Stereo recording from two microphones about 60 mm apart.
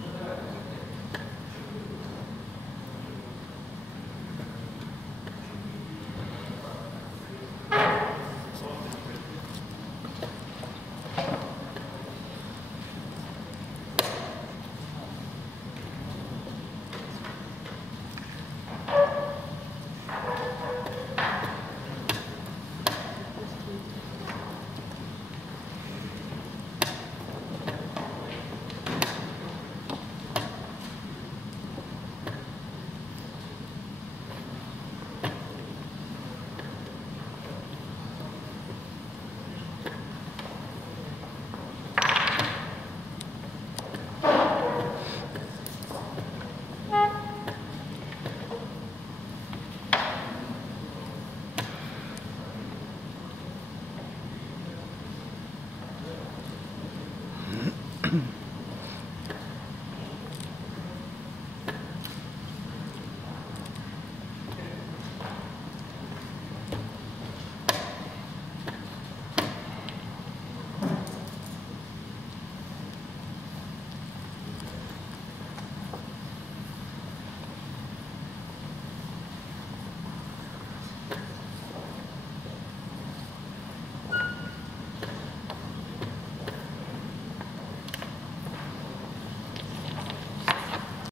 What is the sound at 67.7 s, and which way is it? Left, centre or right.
Chop, centre.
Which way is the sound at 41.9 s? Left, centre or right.
Centre.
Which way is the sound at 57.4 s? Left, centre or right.
Right.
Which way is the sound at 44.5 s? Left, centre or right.
Centre.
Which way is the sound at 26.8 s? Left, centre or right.
Centre.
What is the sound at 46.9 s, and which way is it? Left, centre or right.
Vehicle, centre.